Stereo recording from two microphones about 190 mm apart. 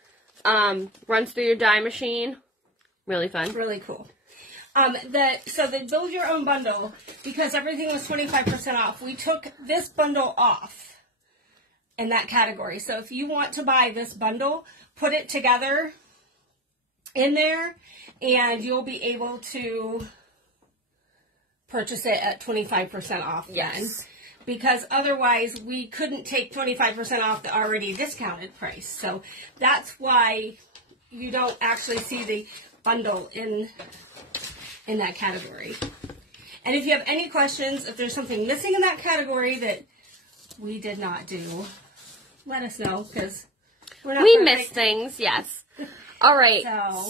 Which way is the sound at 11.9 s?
50° right (ahead or behind).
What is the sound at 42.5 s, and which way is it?
Speech, 50° right (ahead or behind).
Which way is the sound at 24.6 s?
50° right (ahead or behind).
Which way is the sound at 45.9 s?
20° right (ahead or behind).